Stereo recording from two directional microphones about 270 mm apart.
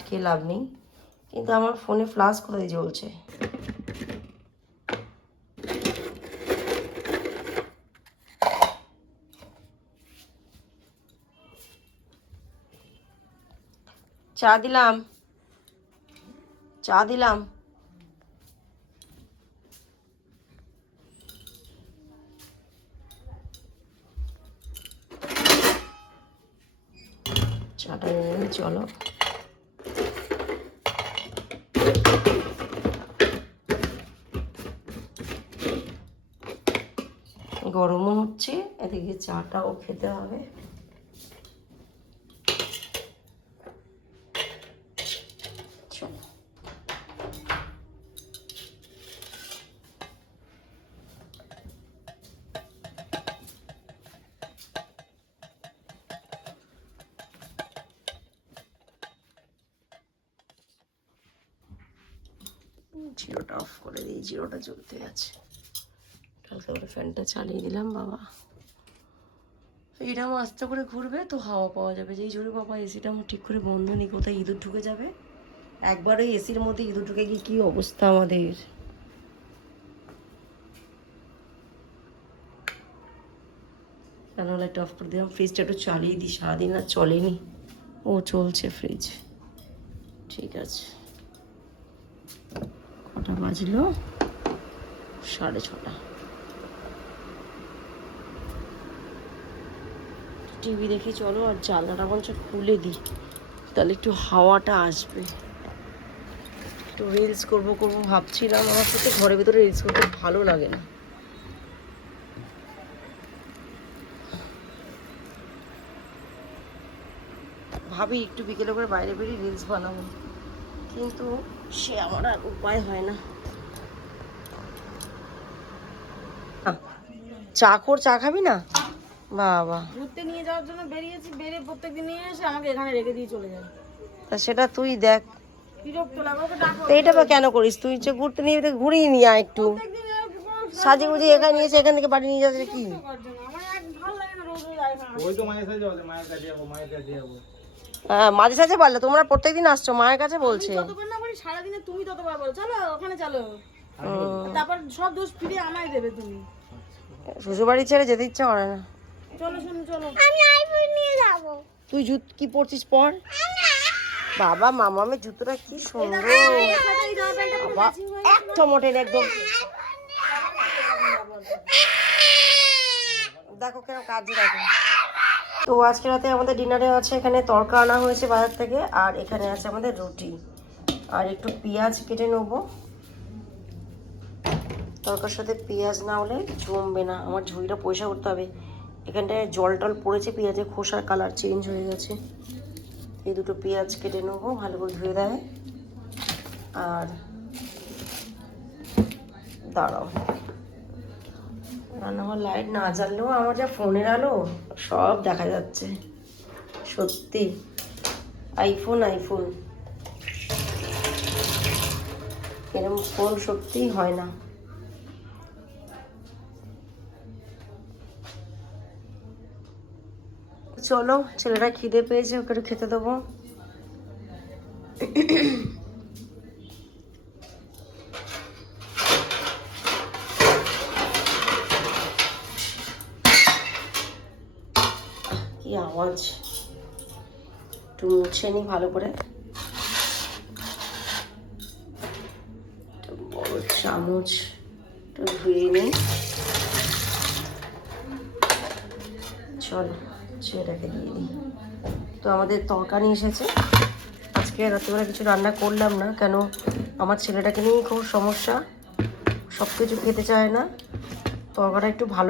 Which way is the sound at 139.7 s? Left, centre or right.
Right.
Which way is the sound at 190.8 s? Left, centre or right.
Centre.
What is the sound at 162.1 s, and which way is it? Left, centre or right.
A child's voice, right.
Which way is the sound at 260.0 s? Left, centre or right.
Centre.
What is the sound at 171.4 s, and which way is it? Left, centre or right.
Screaming, right.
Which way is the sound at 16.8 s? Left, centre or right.
Centre.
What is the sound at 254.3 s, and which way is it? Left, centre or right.
Speech, centre.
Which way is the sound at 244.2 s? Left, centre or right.
Centre.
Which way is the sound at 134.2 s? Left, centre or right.
Centre.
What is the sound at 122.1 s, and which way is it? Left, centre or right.
Speech, right.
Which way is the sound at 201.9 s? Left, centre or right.
Centre.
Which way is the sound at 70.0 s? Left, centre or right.
Centre.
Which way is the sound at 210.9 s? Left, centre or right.
Centre.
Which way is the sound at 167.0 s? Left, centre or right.
Right.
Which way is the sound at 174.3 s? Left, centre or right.
Centre.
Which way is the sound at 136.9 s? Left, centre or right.
Centre.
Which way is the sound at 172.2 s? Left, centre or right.
Centre.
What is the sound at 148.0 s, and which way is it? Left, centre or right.
Speech, centre.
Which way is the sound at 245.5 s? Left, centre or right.
Centre.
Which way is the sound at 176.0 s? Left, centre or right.
Centre.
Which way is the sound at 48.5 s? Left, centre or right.
Centre.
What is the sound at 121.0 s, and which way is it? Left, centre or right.
Speech, right.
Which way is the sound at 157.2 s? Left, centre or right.
Centre.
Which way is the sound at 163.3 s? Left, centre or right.
Centre.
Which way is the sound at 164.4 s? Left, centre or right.
Right.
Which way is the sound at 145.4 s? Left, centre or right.
Centre.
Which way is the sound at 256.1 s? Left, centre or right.
Centre.